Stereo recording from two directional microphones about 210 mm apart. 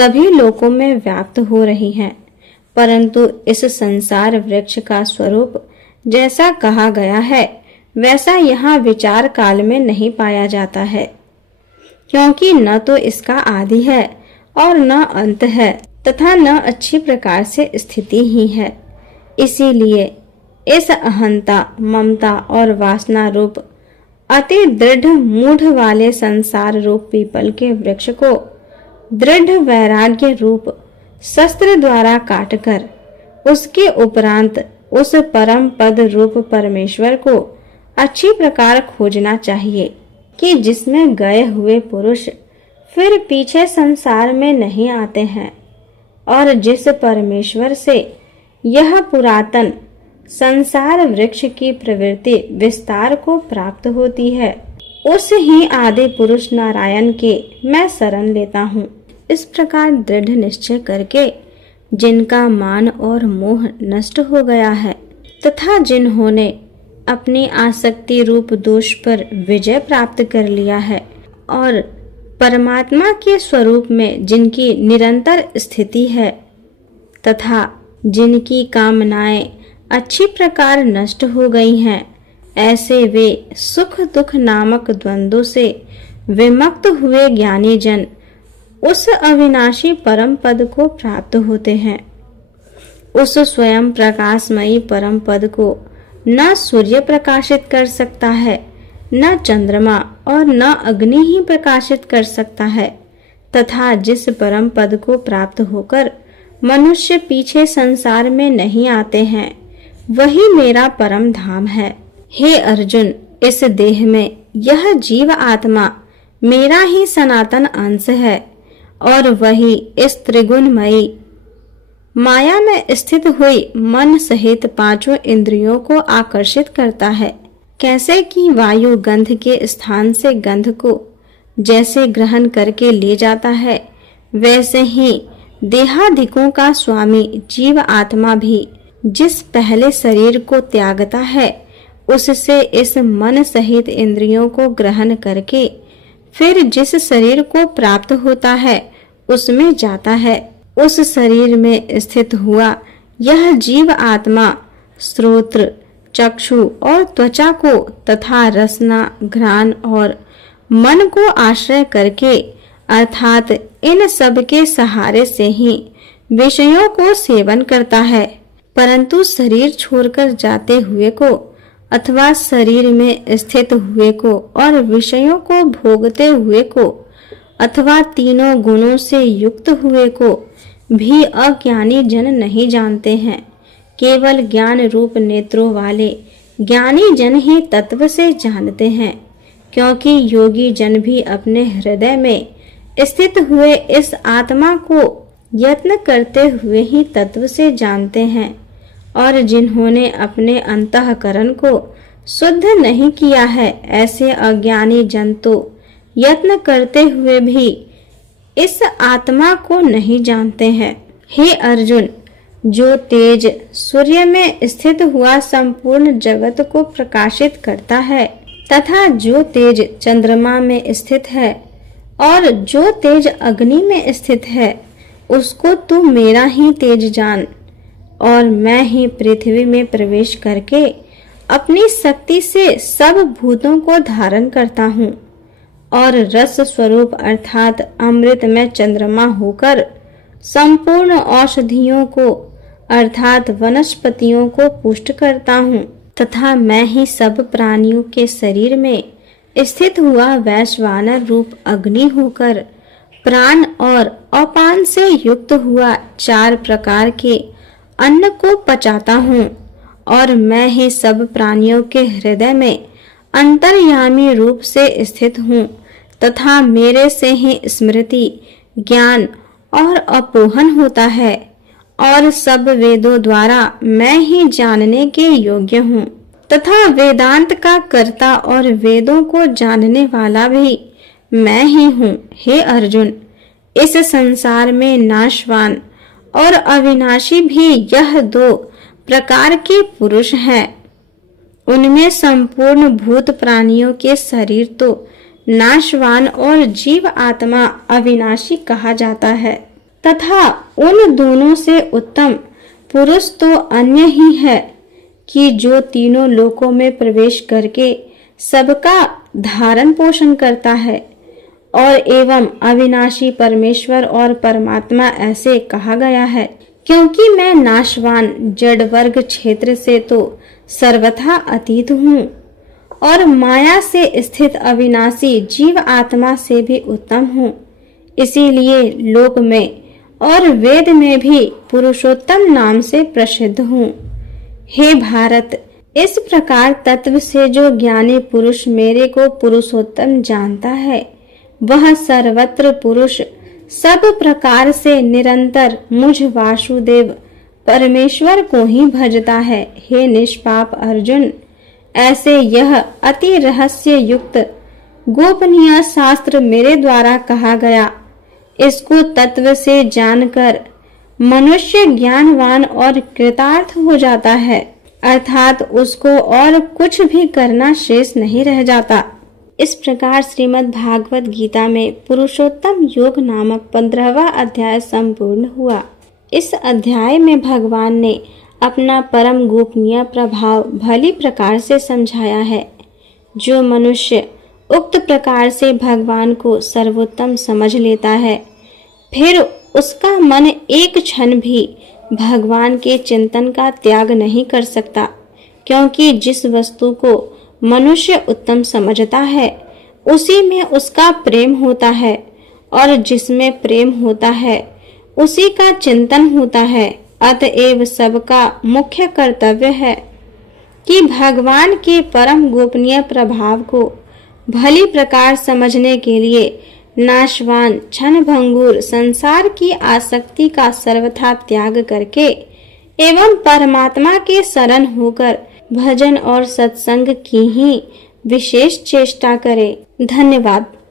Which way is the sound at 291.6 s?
50° left (ahead or behind).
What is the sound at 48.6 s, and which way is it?
Speech, 40° left (ahead or behind).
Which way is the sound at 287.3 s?
50° left (ahead or behind).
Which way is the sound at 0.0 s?
45° left (ahead or behind).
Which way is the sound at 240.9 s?
40° left (ahead or behind).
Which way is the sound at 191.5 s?
50° left (ahead or behind).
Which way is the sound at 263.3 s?
50° left (ahead or behind).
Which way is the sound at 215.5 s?
45° left (ahead or behind).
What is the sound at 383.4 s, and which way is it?
A woman's voice, 30° left (ahead or behind).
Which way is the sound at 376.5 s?
35° left (ahead or behind).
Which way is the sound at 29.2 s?
40° left (ahead or behind).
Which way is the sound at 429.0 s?
40° left (ahead or behind).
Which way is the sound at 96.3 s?
50° left (ahead or behind).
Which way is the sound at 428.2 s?
Centre (ahead or behind).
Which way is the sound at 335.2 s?
45° left (ahead or behind).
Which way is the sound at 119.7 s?
50° left (ahead or behind).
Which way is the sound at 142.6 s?
55° left (ahead or behind).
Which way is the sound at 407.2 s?
40° left (ahead or behind).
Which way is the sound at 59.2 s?
50° left (ahead or behind).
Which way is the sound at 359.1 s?
45° left (ahead or behind).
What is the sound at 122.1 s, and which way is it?
Speech, 50° left (ahead or behind).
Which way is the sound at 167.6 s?
55° left (ahead or behind).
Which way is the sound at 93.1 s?
50° left (ahead or behind).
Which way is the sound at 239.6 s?
45° left (ahead or behind).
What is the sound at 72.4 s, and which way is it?
A woman's voice, 50° left (ahead or behind).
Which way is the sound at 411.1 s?
40° left (ahead or behind).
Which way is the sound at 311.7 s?
40° left (ahead or behind).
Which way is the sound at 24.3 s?
40° left (ahead or behind).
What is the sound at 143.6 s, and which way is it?
A woman's voice, 55° left (ahead or behind).